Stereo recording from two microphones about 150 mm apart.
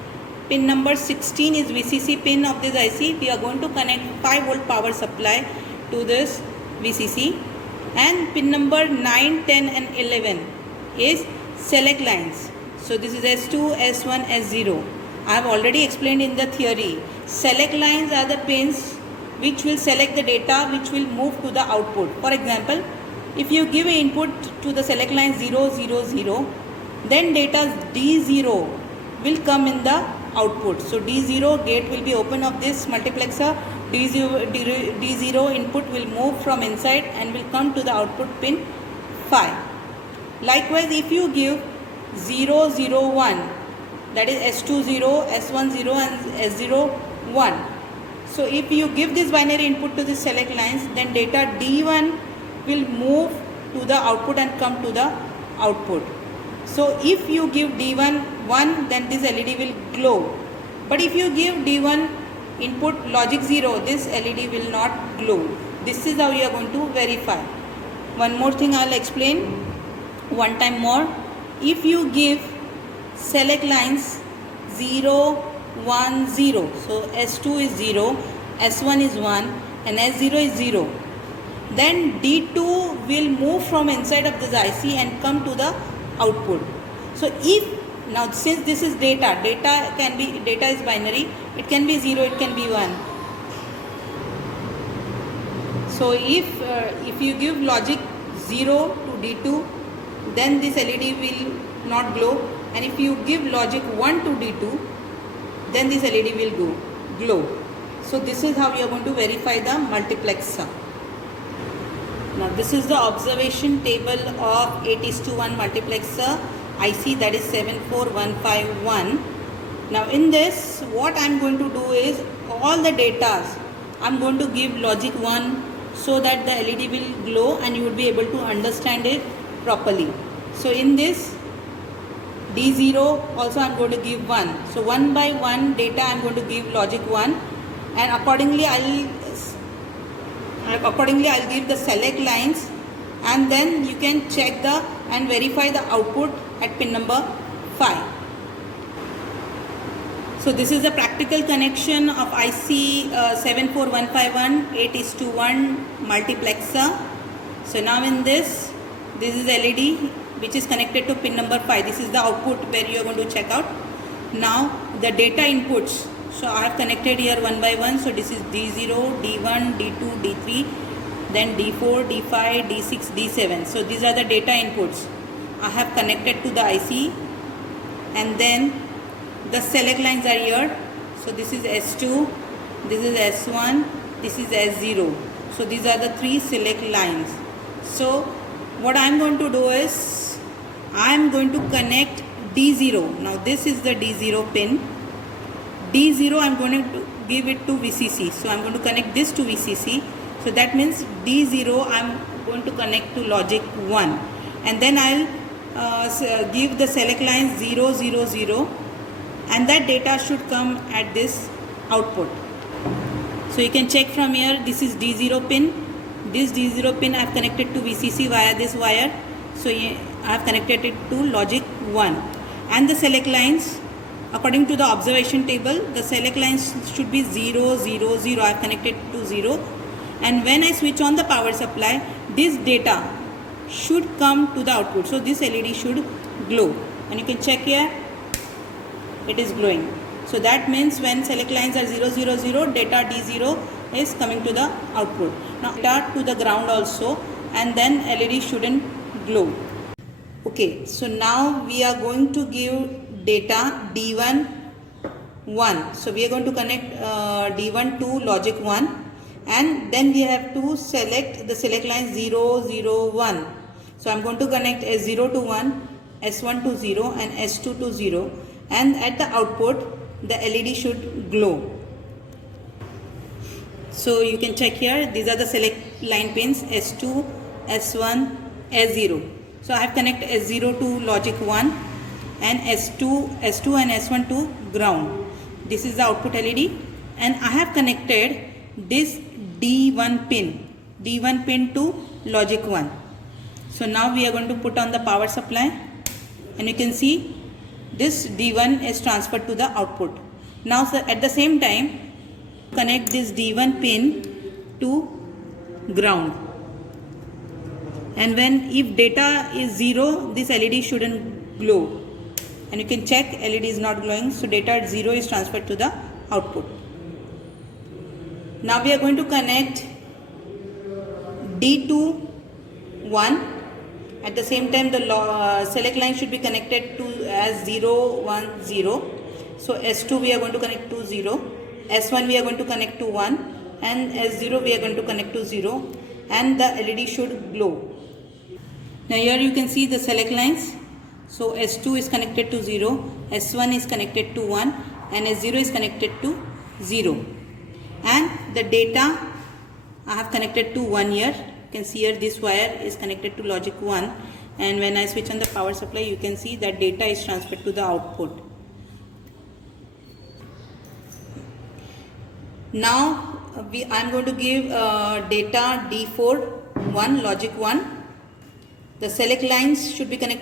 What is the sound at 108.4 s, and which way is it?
Speech, 45° right (ahead or behind).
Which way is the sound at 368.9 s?
55° right (ahead or behind).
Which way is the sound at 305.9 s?
50° right (ahead or behind).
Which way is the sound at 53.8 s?
50° right (ahead or behind).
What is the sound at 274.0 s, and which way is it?
A woman's voice, 50° right (ahead or behind).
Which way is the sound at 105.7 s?
45° right (ahead or behind).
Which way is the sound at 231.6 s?
50° right (ahead or behind).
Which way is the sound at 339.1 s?
45° right (ahead or behind).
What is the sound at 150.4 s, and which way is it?
A woman's voice, 55° right (ahead or behind).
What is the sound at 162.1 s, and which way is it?
A woman's voice, 55° right (ahead or behind).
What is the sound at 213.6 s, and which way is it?
A woman's voice, 50° right (ahead or behind).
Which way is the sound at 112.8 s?
50° right (ahead or behind).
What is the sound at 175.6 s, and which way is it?
A woman's voice, 60° right (ahead or behind).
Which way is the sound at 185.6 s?
60° right (ahead or behind).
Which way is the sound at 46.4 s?
45° right (ahead or behind).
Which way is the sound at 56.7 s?
50° right (ahead or behind).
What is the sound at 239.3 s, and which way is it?
A woman's voice, 45° right (ahead or behind).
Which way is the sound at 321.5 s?
50° right (ahead or behind).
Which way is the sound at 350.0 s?
45° right (ahead or behind).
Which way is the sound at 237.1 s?
45° right (ahead or behind).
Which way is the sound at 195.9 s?
60° right (ahead or behind).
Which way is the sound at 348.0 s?
50° right (ahead or behind).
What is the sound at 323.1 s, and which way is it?
A man's voice, 50° right (ahead or behind).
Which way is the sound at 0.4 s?
50° right (ahead or behind).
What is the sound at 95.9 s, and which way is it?
Speech, 45° right (ahead or behind).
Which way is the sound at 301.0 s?
45° right (ahead or behind).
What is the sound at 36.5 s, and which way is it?
Speech, 45° right (ahead or behind).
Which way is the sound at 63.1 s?
50° right (ahead or behind).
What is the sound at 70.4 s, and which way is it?
A woman's voice, 45° right (ahead or behind).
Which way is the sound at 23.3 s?
45° right (ahead or behind).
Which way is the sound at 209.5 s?
60° right (ahead or behind).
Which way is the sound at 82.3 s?
45° right (ahead or behind).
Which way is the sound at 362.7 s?
60° right (ahead or behind).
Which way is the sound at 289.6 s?
45° right (ahead or behind).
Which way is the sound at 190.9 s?
60° right (ahead or behind).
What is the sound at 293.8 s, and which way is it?
A woman's voice, 50° right (ahead or behind).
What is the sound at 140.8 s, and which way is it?
A woman's voice, 50° right (ahead or behind).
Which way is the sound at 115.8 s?
50° right (ahead or behind).